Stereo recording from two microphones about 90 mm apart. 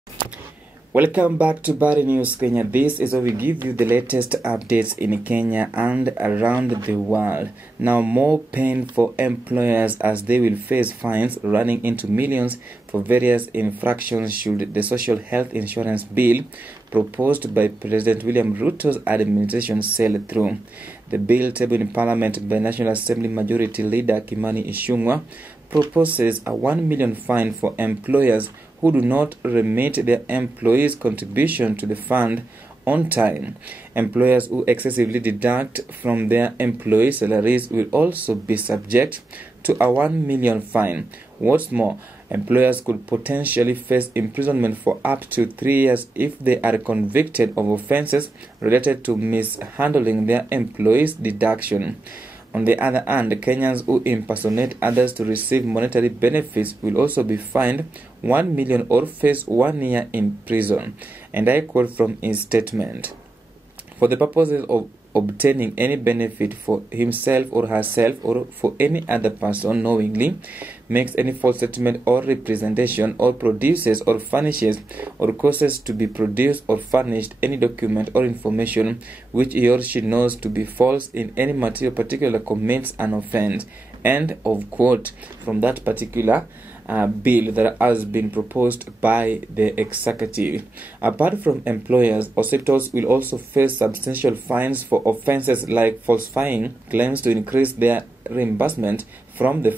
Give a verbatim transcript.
Welcome back to Bad News Kenya. This is where we give you the latest updates in Kenya and around the world. Now, more pain for employers as they will face fines running into millions for various infractions should the social health insurance bill proposed by President William Ruto's administration sail through. The bill tabled in Parliament by National Assembly Majority Leader Kimani Ichung'wah proposes a one million fine for employers who do not remit their employees' contribution to the fund on time. Employers who excessively deduct from their employees' salaries will also be subject to a one million fine. What's more, employers could potentially face imprisonment for up to three years if they are convicted of offenses related to mishandling their employees' deduction. On the other hand, Kenyans who impersonate others to receive monetary benefits will also be fined one million or face one year in prison. And I quote from his statement: "For the purposes of obtaining any benefit for himself or herself or for any other person knowingly makes any false statement or representation or produces or furnishes or causes to be produced or furnished any document or information which he or she knows to be false in any material particular commits an offense." End of quote from that particular Uh, bill that has been proposed by the executive. Apart from employers, hospitals will also face substantial fines for offenses like falsifying claims to increase their reimbursement from the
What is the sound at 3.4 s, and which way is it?
Speech, 20° right (ahead or behind).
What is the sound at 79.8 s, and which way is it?
Speech, 15° right (ahead or behind).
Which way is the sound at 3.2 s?
35° right (ahead or behind).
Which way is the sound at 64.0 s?
20° right (ahead or behind).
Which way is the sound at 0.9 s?
20° right (ahead or behind).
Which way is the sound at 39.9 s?
20° right (ahead or behind).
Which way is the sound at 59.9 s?
20° right (ahead or behind).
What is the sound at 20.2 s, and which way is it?
Speech, 15° right (ahead or behind).